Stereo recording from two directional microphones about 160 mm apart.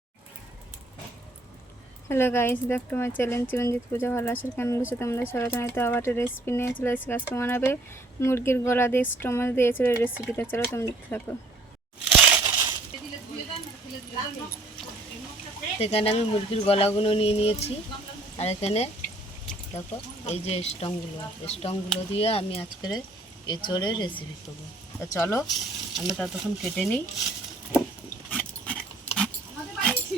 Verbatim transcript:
Hello guys, back to my channel চিরঞ্জিত পূজা। ভালো আছো? কেমন বসে তোমরা স্বাগত জানাই। তো আবার রেসিপি নিয়ে চলে এসেছি। আজকে বানাবে মুরগির গলা দিয়ে টমেটো দিয়ে চলে রেসিপিটা। চলো তুমি দেখতে থাকো। এখানে আমি মুরগির গলাগুলো নিয়ে নিয়েছি, আর এখানে দেখো এই যে স্টংগুলো স্টংগুলো দিয়ে আমি আজকে এঁচোড়ের রেসিপি করবো। তো চলো আমরা ততক্ষণ কেটে নিই।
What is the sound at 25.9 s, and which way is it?
Speech, centre (ahead or behind).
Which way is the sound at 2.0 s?
15° left (ahead or behind).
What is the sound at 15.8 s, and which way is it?
Speech, 40° left (ahead or behind).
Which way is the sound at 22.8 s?
25° left (ahead or behind).